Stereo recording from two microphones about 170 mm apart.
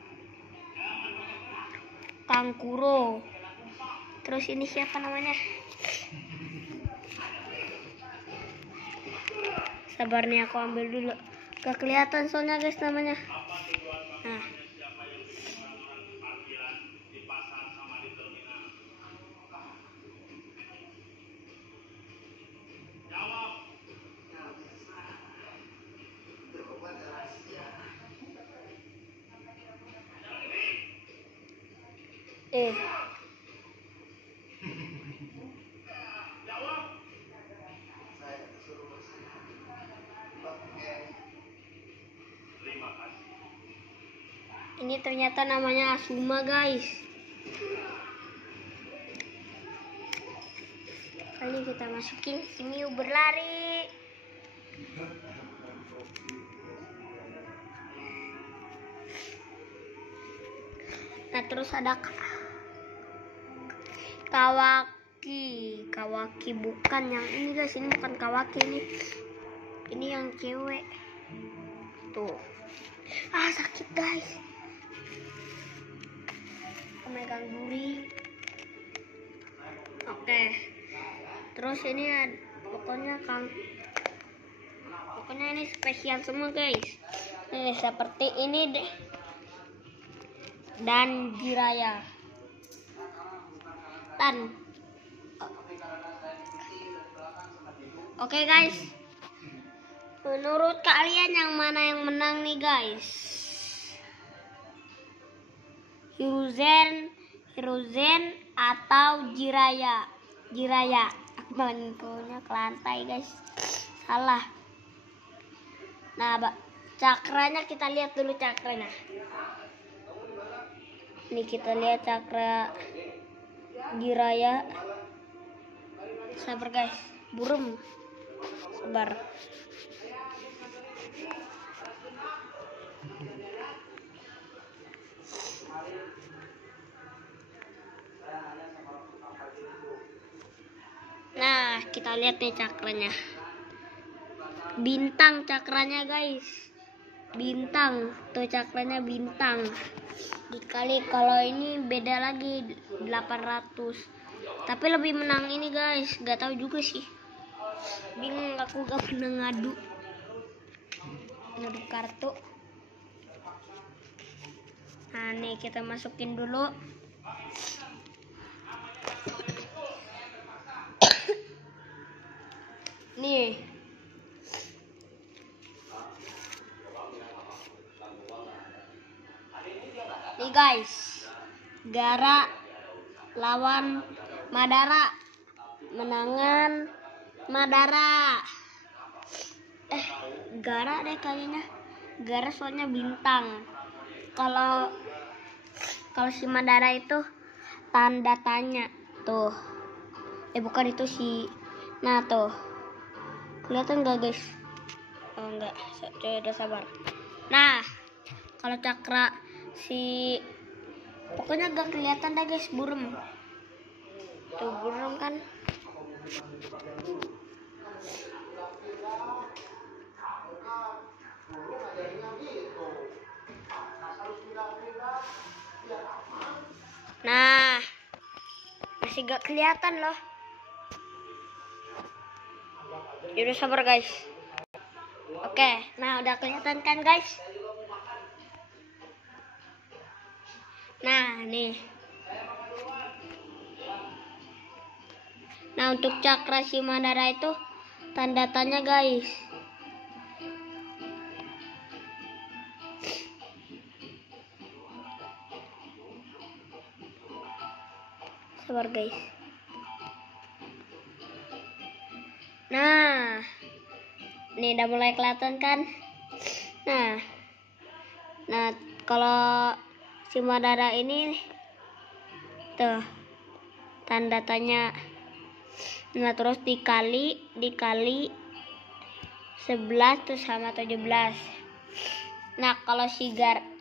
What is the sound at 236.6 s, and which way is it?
Speech, centre (ahead or behind).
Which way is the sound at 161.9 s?
25° left (ahead or behind).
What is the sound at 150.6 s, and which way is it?
Speech, 20° right (ahead or behind).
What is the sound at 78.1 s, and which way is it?
Music, 35° right (ahead or behind).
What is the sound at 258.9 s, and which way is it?
Speech, 20° right (ahead or behind).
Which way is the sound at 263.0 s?
15° right (ahead or behind).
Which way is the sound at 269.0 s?
10° right (ahead or behind).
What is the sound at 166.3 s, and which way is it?
A woman's voice, 20° left (ahead or behind).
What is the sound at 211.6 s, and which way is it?
A woman's voice, 20° right (ahead or behind).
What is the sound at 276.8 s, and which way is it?
Music, 5° right (ahead or behind).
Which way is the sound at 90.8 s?
10° left (ahead or behind).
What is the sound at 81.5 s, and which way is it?
A woman's voice, 5° left (ahead or behind).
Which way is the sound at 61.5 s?
5° right (ahead or behind).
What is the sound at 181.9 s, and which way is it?
A child's voice, 10° right (ahead or behind).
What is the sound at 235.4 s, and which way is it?
A woman's voice, centre (ahead or behind).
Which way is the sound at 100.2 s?
15° right (ahead or behind).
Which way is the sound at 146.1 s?
15° left (ahead or behind).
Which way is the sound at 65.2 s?
20° right (ahead or behind).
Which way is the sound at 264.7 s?
5° right (ahead or behind).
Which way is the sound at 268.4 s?
15° right (ahead or behind).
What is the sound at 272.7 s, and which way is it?
A child's voice, 10° right (ahead or behind).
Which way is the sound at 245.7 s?
10° right (ahead or behind).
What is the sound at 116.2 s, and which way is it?
Speech, 15° left (ahead or behind).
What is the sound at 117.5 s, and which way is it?
A woman's voice, centre (ahead or behind).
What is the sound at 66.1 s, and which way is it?
Speech, 5° right (ahead or behind).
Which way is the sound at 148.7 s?
15° right (ahead or behind).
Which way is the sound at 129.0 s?
30° left (ahead or behind).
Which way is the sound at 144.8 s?
5° right (ahead or behind).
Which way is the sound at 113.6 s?
5° left (ahead or behind).